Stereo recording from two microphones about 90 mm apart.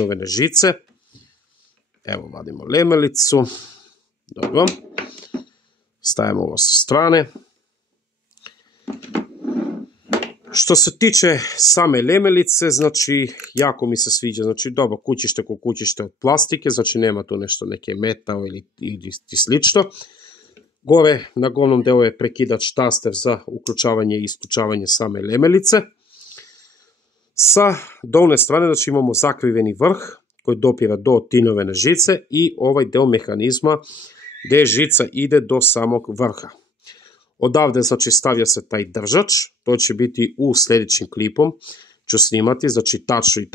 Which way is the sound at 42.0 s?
50° left (ahead or behind).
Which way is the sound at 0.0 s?
40° left (ahead or behind).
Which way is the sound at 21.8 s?
55° left (ahead or behind).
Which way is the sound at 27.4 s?
30° left (ahead or behind).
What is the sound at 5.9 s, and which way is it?
Speech, 45° left (ahead or behind).